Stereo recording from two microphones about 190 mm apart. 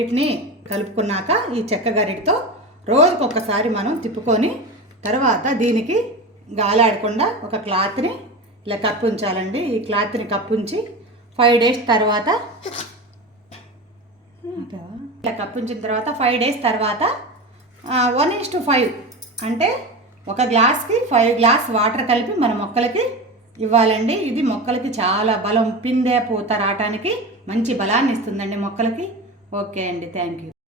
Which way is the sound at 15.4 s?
35° right (ahead or behind).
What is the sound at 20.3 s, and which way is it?
A woman's voice, 35° right (ahead or behind).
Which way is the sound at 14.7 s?
25° right (ahead or behind).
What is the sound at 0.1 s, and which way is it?
A woman's voice, 30° right (ahead or behind).